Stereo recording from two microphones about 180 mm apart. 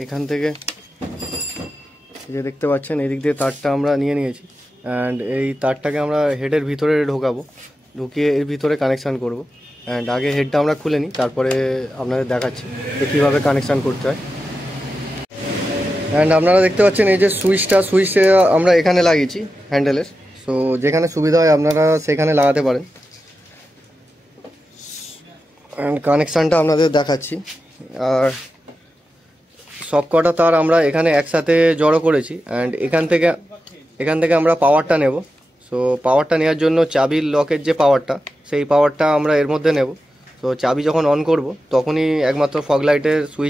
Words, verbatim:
এখান থেকে এই যে দেখতে পাচ্ছেন এদিক দিয়ে তারটা আমরা নিয়ে নিয়েছি অ্যান্ড এই তারটাকে আমরা হেডের ভিতরে ঢোকাবো, ঢুকিয়ে এর ভিতরে কানেকশান করব। অ্যান্ড আগে হেডটা আমরা খুলে নিই, তারপরে আপনাদের দেখাচ্ছি যে কীভাবে কানেকশান করতে হয়। অ্যান্ড আপনারা দেখতে পাচ্ছেন এই যে সুইচটা, সুইচটা আমরা এখানে লাগিয়েছি হ্যান্ডেলের। সো যেখানে সুবিধা হয় আপনারা সেখানে লাগাতে পারেন। অ্যান্ড কানেকশানটা আপনাদের দেখাচ্ছি। আর সব কটা তার আমরা এখানে একসাথে জড়ো করেছি। অ্যান্ড এখান থেকে এখান থেকে আমরা পাওয়ারটা নেব। সো পাওয়ারটা নেওয়ার জন্য চাবির লকের যে পাওয়ারটা, সেই পাওয়ারটা আমরা এর মধ্যে নেব। তো চাবি যখন অন করব তখনই একমাত্র ফগ লাইটের সুইচ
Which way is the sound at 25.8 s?
10° right (ahead or behind).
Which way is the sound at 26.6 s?
20° left (ahead or behind).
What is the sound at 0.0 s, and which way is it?
Speech, centre (ahead or behind).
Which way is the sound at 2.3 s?
15° left (ahead or behind).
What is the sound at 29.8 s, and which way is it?
Speech, 5° right (ahead or behind).